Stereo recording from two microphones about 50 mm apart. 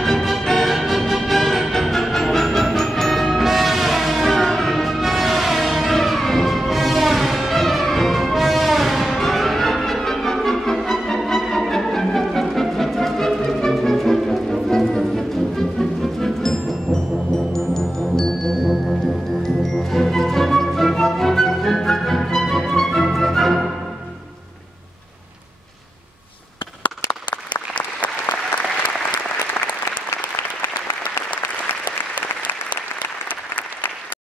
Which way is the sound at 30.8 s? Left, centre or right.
Left.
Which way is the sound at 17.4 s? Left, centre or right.
Centre.